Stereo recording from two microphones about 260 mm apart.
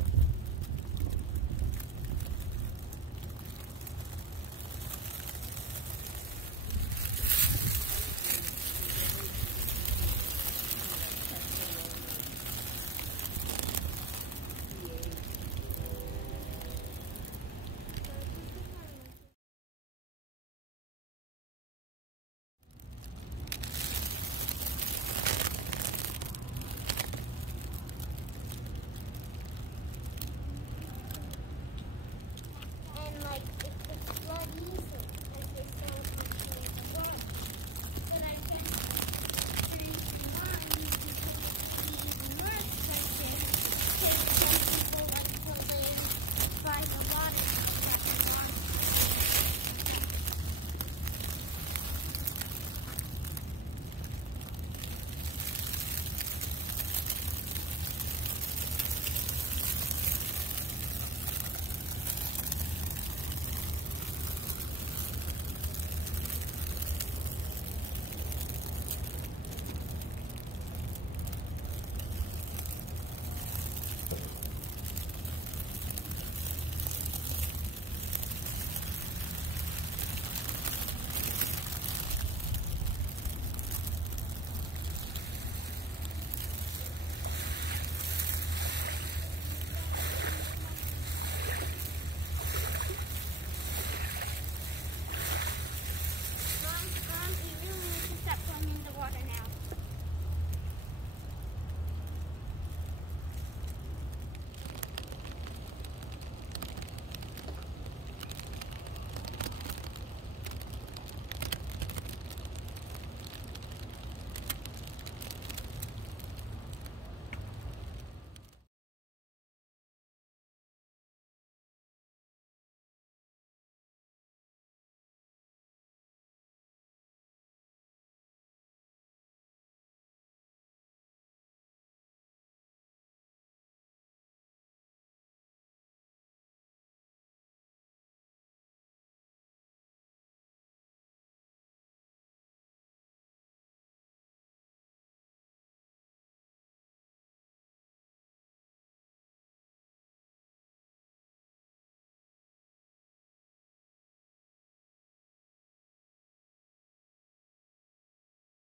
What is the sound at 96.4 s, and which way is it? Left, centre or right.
Vehicle, right.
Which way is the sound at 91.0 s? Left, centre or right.
Right.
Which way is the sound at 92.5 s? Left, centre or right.
Right.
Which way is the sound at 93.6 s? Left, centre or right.
Right.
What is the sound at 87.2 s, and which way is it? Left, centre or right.
Boat, right.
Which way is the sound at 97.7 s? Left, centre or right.
Right.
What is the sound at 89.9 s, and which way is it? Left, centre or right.
Splash, right.